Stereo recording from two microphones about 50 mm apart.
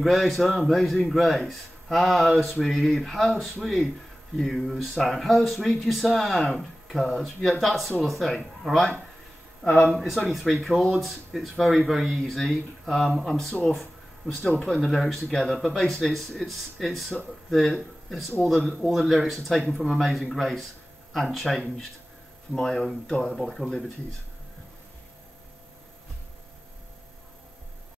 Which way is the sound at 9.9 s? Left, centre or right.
Centre.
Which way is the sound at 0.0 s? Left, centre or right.
Centre.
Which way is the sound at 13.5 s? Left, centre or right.
Centre.